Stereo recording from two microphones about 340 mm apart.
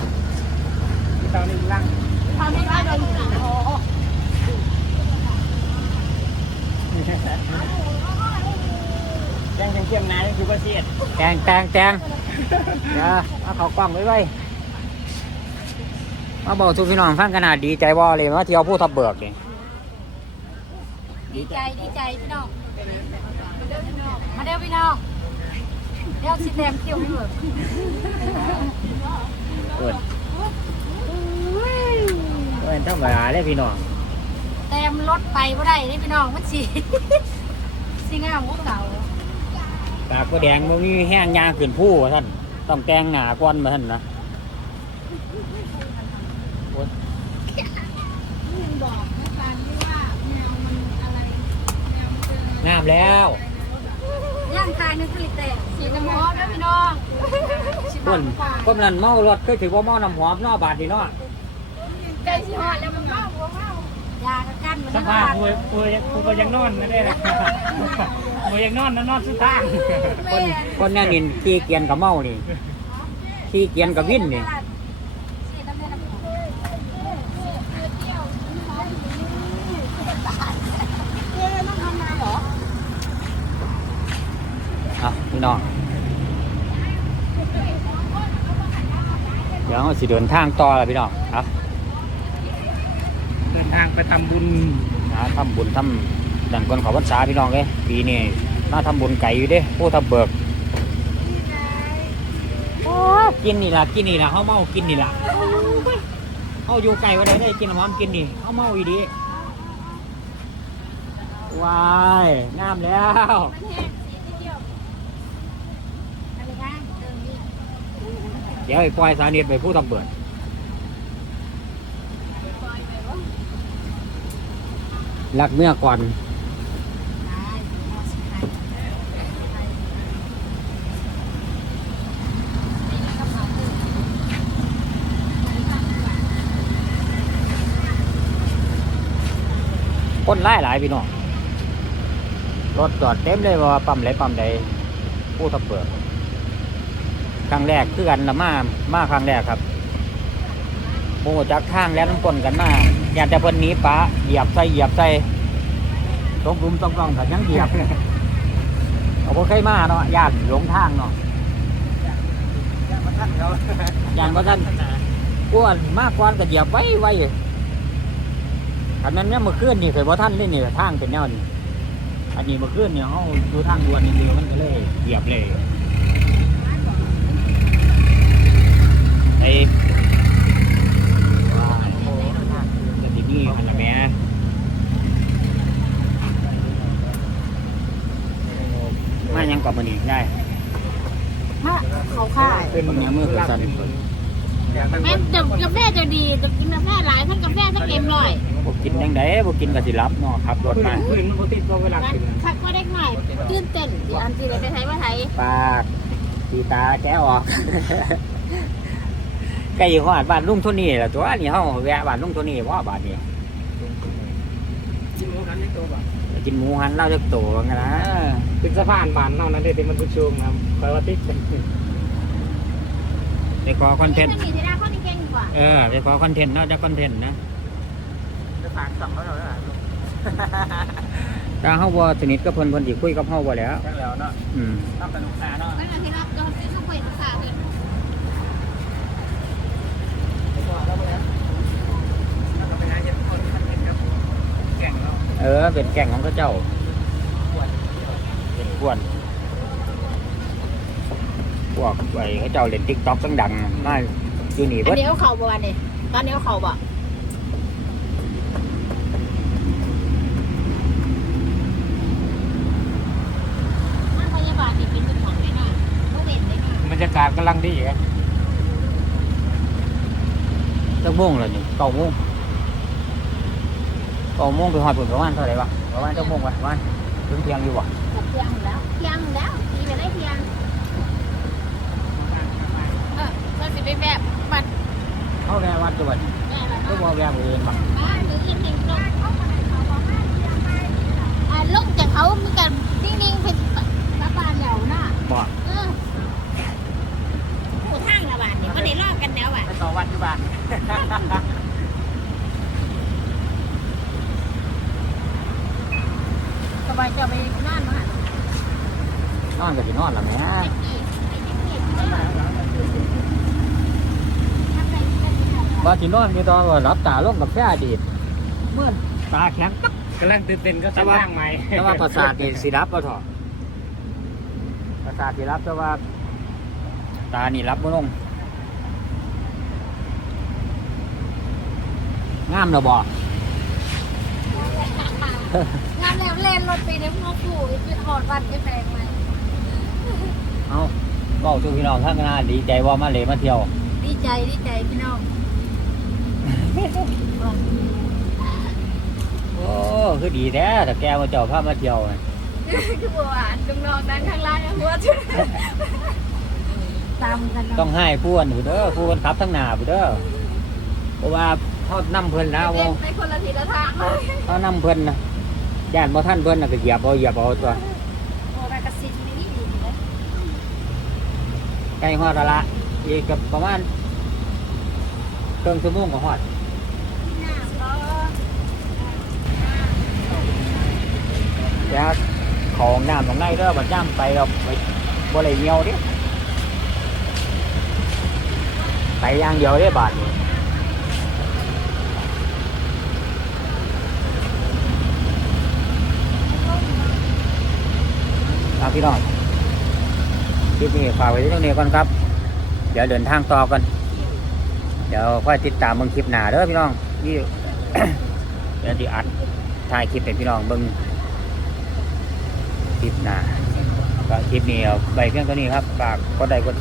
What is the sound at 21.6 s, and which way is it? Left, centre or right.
Speech, centre.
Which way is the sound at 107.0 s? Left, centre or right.
Right.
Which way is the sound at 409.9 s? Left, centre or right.
Centre.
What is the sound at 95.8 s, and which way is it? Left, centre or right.
Speech, centre.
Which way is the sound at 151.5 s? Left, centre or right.
Centre.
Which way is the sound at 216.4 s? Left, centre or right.
Centre.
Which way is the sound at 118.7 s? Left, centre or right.
Centre.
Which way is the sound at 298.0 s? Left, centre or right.
Centre.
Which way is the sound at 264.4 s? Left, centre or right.
Centre.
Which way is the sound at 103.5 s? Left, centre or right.
Centre.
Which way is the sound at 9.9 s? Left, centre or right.
Centre.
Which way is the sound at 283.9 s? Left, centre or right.
Centre.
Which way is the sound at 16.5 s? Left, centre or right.
Centre.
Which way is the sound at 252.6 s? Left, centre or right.
Centre.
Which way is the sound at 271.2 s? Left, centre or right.
Centre.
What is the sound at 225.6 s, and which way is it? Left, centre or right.
Speech, right.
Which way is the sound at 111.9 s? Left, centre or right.
Centre.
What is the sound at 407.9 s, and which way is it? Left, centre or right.
Speech, centre.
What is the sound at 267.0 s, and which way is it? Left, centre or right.
Speech, centre.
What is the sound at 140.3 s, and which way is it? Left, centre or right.
Speech, centre.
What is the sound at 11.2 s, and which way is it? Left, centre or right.
Speech, centre.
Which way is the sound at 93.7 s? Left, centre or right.
Left.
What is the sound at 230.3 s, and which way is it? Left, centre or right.
Speech, centre.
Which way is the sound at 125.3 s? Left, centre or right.
Centre.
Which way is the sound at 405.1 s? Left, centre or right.
Centre.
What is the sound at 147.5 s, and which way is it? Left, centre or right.
Speech, centre.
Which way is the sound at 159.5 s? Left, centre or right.
Centre.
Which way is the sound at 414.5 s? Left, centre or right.
Centre.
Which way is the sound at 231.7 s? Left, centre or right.
Right.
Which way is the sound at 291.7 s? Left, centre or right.
Centre.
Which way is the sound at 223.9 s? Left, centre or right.
Right.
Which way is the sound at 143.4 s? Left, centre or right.
Centre.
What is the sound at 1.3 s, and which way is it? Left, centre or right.
Speech, centre.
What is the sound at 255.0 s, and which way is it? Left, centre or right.
Speech, left.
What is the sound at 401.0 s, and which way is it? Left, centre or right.
Speech, centre.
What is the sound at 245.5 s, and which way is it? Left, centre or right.
Speech, centre.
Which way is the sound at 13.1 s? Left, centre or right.
Centre.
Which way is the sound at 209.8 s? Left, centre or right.
Centre.